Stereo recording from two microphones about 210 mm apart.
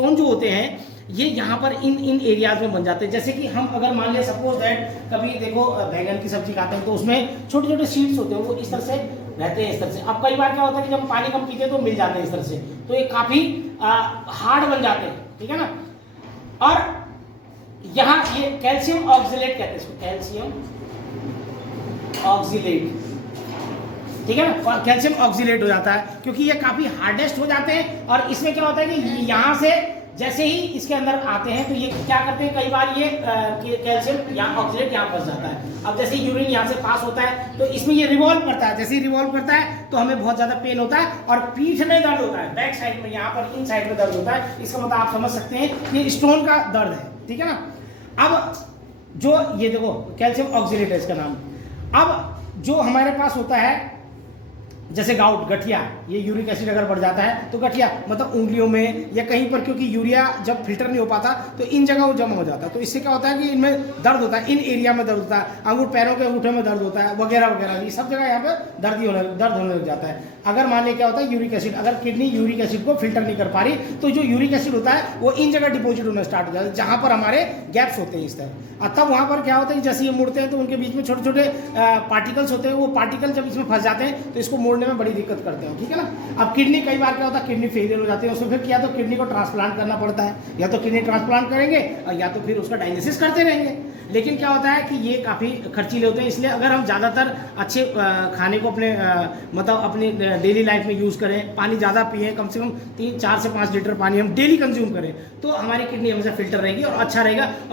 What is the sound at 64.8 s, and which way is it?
Speech, 50° left (ahead or behind).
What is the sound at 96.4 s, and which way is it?
Speech, 55° left (ahead or behind).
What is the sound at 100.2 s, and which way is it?
A woman's voice, 50° left (ahead or behind).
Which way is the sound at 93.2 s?
55° left (ahead or behind).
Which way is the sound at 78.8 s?
45° left (ahead or behind).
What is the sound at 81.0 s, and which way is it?
Speech, 50° left (ahead or behind).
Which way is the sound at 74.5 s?
45° left (ahead or behind).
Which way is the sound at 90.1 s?
40° left (ahead or behind).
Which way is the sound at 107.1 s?
55° left (ahead or behind).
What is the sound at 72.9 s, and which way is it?
Speech, 40° left (ahead or behind).